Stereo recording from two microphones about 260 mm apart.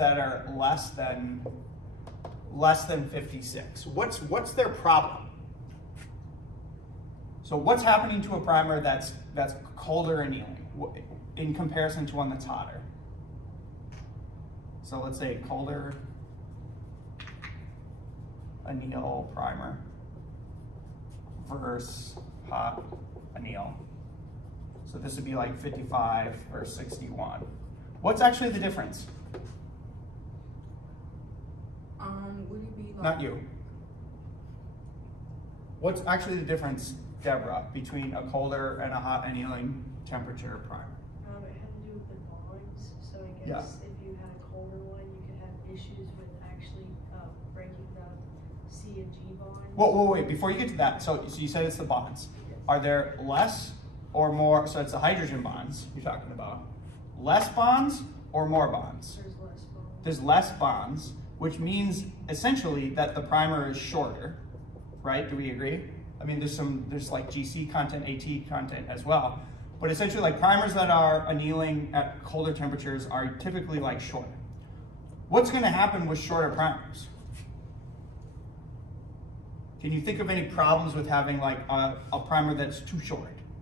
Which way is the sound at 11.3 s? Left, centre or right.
Centre.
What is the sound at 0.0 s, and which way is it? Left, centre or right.
A man's voice, centre.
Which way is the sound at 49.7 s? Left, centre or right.
Centre.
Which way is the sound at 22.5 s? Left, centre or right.
Centre.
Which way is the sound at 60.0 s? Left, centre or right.
Centre.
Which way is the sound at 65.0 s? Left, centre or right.
Centre.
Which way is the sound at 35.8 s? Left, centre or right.
Centre.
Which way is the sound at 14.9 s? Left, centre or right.
Centre.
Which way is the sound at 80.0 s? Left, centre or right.
Centre.